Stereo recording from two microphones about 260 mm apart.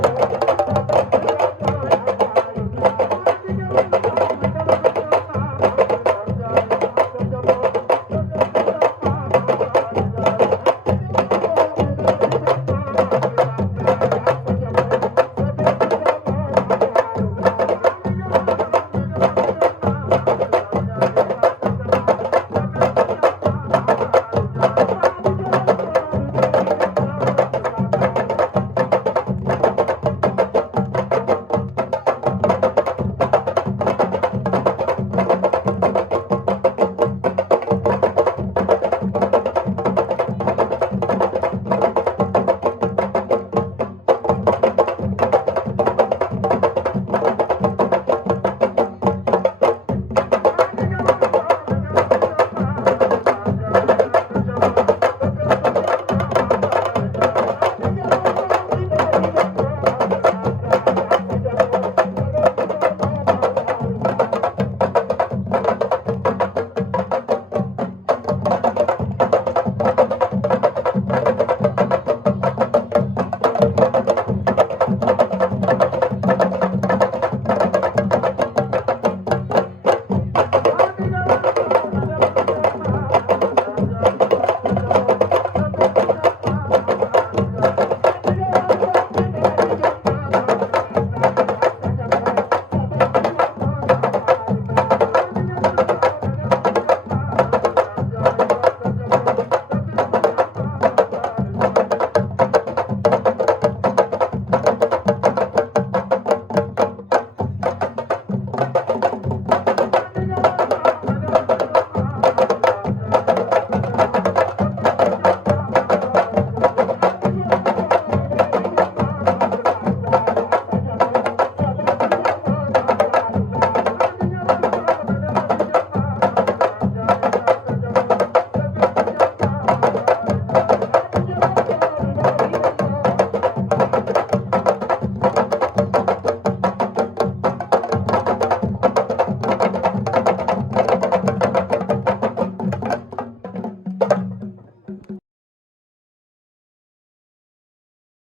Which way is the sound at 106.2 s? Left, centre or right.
Centre.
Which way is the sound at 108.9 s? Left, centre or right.
Right.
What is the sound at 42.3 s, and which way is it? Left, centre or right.
Music, right.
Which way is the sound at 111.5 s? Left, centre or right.
Centre.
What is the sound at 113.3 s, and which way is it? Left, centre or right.
Music, centre.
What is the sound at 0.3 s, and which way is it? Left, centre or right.
Music, right.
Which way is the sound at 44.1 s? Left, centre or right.
Right.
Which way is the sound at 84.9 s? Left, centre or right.
Right.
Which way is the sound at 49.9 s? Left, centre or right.
Right.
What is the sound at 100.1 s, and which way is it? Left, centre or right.
Music, centre.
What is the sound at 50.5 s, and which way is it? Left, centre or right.
Music, centre.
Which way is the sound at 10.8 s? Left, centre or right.
Right.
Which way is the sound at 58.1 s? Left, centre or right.
Right.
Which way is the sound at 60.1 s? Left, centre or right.
Right.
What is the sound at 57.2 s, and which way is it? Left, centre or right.
Music, centre.